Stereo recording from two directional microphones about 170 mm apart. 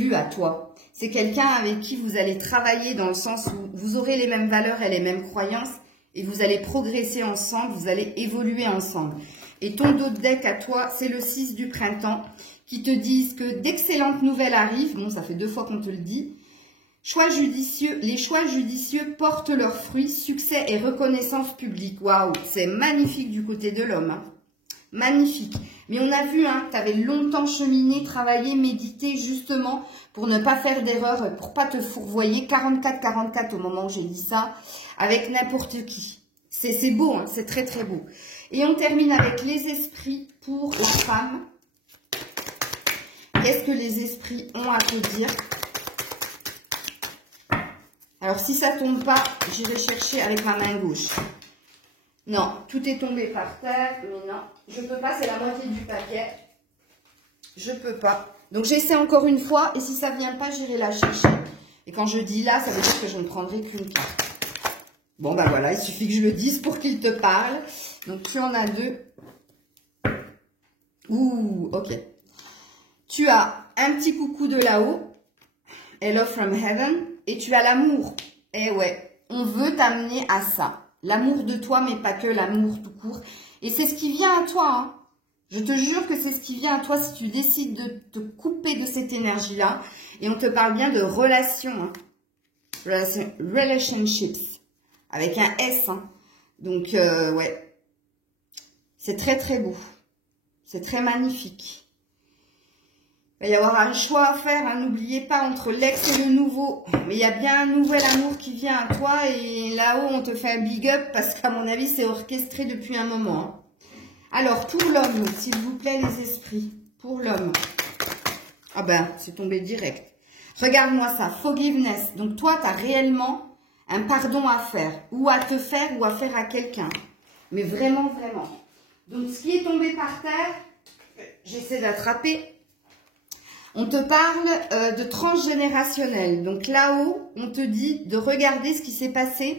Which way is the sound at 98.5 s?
40° right (ahead or behind).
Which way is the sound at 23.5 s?
50° right (ahead or behind).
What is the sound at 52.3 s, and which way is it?
Speech, 50° right (ahead or behind).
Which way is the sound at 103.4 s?
45° right (ahead or behind).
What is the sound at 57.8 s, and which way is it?
Speech, 90° right.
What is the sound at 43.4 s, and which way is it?
Speech, 45° right (ahead or behind).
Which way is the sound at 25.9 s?
45° right (ahead or behind).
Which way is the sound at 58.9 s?
35° right (ahead or behind).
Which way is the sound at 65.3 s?
45° right (ahead or behind).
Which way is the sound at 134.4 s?
30° right (ahead or behind).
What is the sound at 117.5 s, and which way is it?
Clapping, 20° right (ahead or behind).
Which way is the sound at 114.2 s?
40° right (ahead or behind).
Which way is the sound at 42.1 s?
25° right (ahead or behind).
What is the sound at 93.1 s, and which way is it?
A woman's voice, 50° right (ahead or behind).